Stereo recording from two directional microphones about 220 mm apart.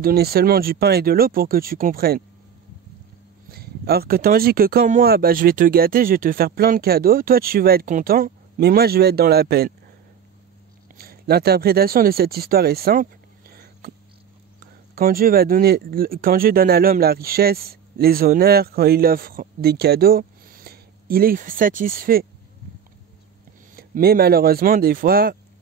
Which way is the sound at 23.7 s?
45° right (ahead or behind).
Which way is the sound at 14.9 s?
40° right (ahead or behind).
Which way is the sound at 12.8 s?
40° right (ahead or behind).